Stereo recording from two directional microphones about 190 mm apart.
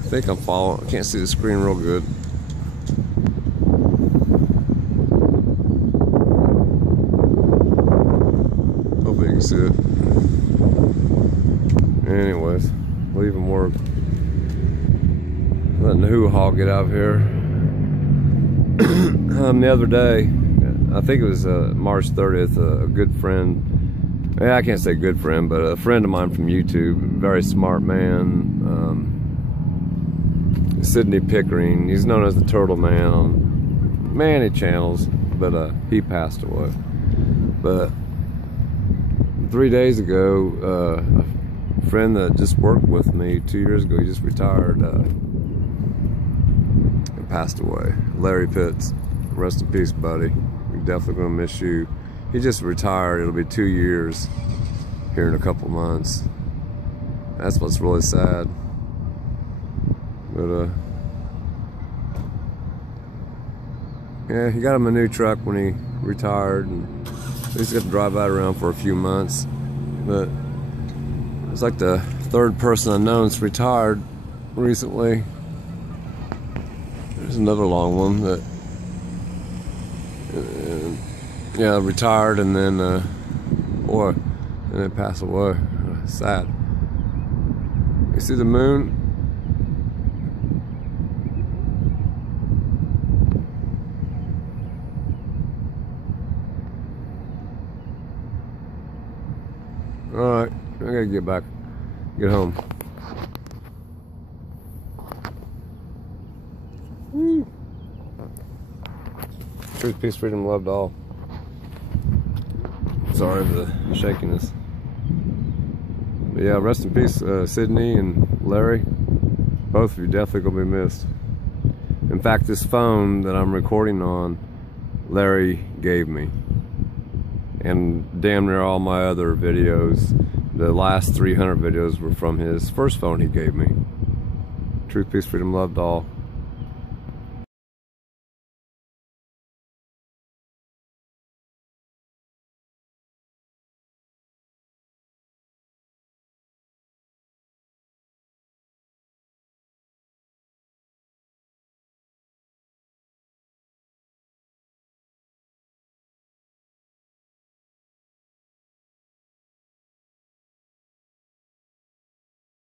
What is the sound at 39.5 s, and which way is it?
Speech, 5° right (ahead or behind).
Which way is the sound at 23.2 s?
10° right (ahead or behind).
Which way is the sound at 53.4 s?
55° right (ahead or behind).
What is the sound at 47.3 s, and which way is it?
Speech, 5° right (ahead or behind).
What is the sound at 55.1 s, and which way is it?
Speech, 5° right (ahead or behind).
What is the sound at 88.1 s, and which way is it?
Speech, 5° right (ahead or behind).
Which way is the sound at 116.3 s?
5° right (ahead or behind).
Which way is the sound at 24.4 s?
10° right (ahead or behind).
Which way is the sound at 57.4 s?
10° right (ahead or behind).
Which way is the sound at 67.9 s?
15° right (ahead or behind).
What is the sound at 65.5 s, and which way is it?
Speech, 55° right (ahead or behind).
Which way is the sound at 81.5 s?
10° right (ahead or behind).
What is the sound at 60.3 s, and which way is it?
Speech, 10° right (ahead or behind).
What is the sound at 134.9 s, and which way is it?
Speech, 5° left (ahead or behind).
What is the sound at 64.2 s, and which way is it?
Speech, 5° right (ahead or behind).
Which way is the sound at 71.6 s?
5° right (ahead or behind).